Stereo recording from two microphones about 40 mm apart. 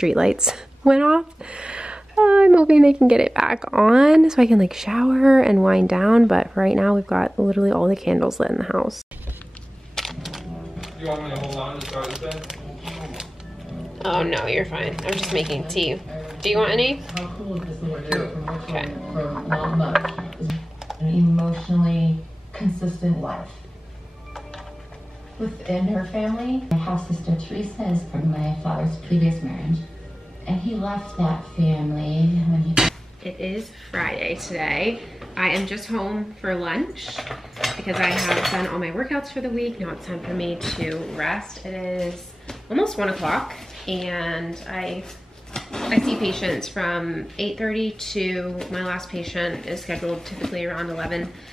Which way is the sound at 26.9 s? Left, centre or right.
Left.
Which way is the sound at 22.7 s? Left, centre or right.
Left.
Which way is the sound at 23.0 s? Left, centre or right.
Centre.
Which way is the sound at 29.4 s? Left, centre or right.
Centre.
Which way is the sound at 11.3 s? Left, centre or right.
Centre.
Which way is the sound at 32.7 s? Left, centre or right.
Centre.